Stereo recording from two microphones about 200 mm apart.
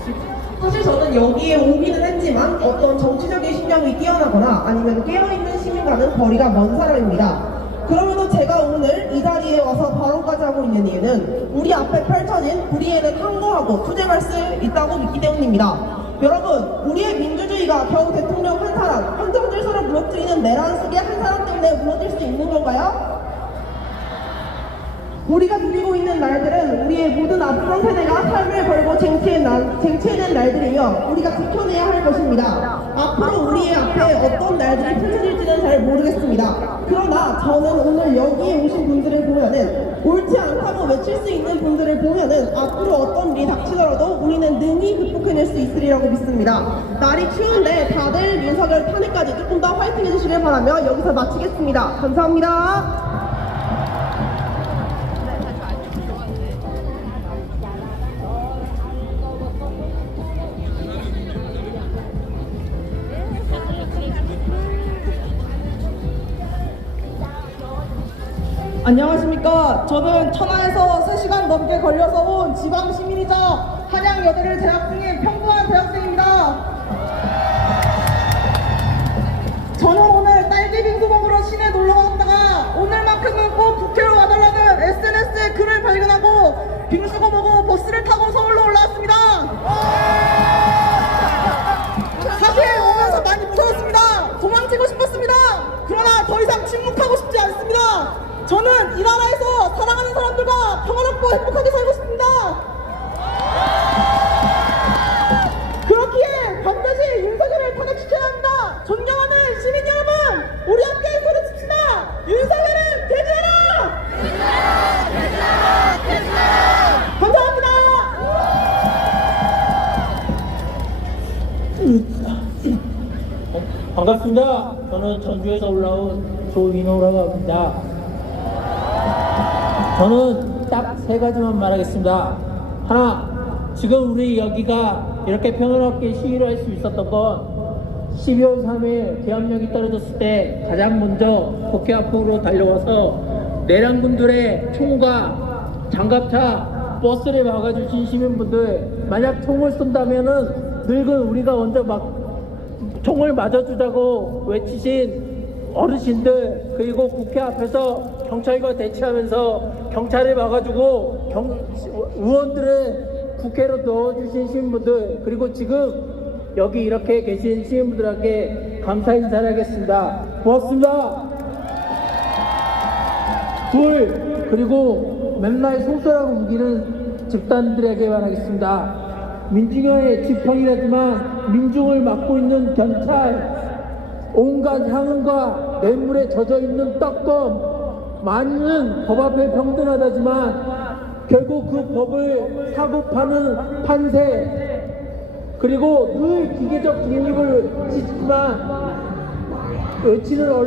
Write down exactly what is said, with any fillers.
사실 저는 여기에 오기는 했지만 어떤 정치적인 신념이 뛰어나거나 아니면 깨어있는 시민과는 거리가 먼 사람입니다. 그러면서 제가 오늘 이 자리에 와서 발언까지 하고 있는 이유는 우리 앞에 펼쳐진 불의에는 항거하고 투쟁할 수 있다고 믿기 때문입니다. 여러분, 우리의 민주주의가 겨우 대통령 한 사람, 헌정 질서를 무너뜨리는 내란 속의 한 사람 때문에 무너질 수 있는 건가요? 우리가 누리고 있는 날들은 우리의 모든 앞선 세대가 삶을 걸고 쟁취해낸, 쟁취해낸 날들이며 우리가 지켜내야 할 것입니다. 앞으로 우리의 앞에 어떤 날들이 펼쳐질지는 잘 모르겠습니다. 그러나 저는 오늘 여기에 오신 분들을 보면은 옳지 않다고 외칠 수 있는 분들을 보면은 앞으로 어떤 일이 닥치더라도 우리는 능히 극복해낼 수 있으리라고 믿습니다. 날이 추운데 다들 윤석열 탄핵까지 조금 더 화이팅 해주시길 바라며 여기서 마치겠습니다. 감사합니다. 안녕하십니까. 저는 천안에서 세 시간 넘게 걸려서 온 지방 시민이자 한양여대를 재학 중인 평범한 대학생입니다. 저는 오늘 딸기 빙수 먹으러 시내 놀러 왔다가 오늘만큼은 꼭 국회로 와달라는 에스엔에스에 글을 발견하고 빙수거 보고 버스를 타고 서울로 올라왔습니다. 사실 오면서 많이 무서웠습니다. 도망치고 싶었습니다. 그러나 더 이상 침묵하고 싶지 않습니다. 저는 이 나라에서 사랑하는 사람들과 평화롭고 행복하게 살고 싶습니다. 그렇기에 반드시 윤석열을 탄핵시켜야 합니다. 존경하는 시민 여러분, 우리 함께 소리칩시다. 윤석열은 퇴진하라! 퇴진하라! 퇴진하라! 퇴진하라! 감사합니다. 어, 반갑습니다. 저는 전주에서 올라온 조인호라고 합니다. 저는 딱 세 가지만 말하겠습니다. 하나, 지금 우리 여기가 이렇게 평화롭게 시위를 할 수 있었던 건 십이월 삼일 계엄령이 떨어졌을 때 가장 먼저 국회 앞으로 달려와서 내란군들의 총과 장갑차, 버스를 막아주신 시민분들, 만약 총을 쏜다면은 늙은 우리가 먼저 막 총을 맞아주자고 외치신 어르신들, 그리고 국회 앞에서 경찰과 대치하면서 경찰을 막아주고 경, 의원들을 국회로 넣어주신 시민분들, 그리고 지금 여기 이렇게 계신 시민분들에게 감사 인사를 하겠습니다. 고맙습니다. 둘, 그리고 맨날 소설하고 우기는 집단들에게 말하겠습니다. 민중의 지팡이라지만 민중을 막고 있는 경찰, 온갖 향응과 뇌물에 젖어있는 떡검, 많이는 법 앞에 평등하다지만 결국 그 법을 사고 파는 판세, 그리고 늘 기계적 중립을 지지만 외치는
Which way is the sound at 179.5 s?
35° right (ahead or behind).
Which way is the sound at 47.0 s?
60° left (ahead or behind).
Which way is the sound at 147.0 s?
35° left (ahead or behind).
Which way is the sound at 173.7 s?
35° right (ahead or behind).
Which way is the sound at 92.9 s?
50° left (ahead or behind).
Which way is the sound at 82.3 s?
55° left (ahead or behind).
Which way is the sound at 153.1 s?
5° left (ahead or behind).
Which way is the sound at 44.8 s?
30° left (ahead or behind).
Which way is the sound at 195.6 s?
30° right (ahead or behind).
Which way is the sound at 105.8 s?
30° left (ahead or behind).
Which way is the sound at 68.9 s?
30° left (ahead or behind).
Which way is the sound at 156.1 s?
5° left (ahead or behind).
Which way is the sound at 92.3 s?
50° left (ahead or behind).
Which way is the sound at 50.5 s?
15° left (ahead or behind).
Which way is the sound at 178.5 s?
25° right (ahead or behind).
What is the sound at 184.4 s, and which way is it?
A man's voice, 25° right (ahead or behind).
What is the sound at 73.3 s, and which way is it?
A man's voice, 40° left (ahead or behind).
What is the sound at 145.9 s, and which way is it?
A man's voice, 55° left (ahead or behind).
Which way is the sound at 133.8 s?
35° left (ahead or behind).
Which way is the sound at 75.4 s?
50° left (ahead or behind).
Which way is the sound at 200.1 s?
30° right (ahead or behind).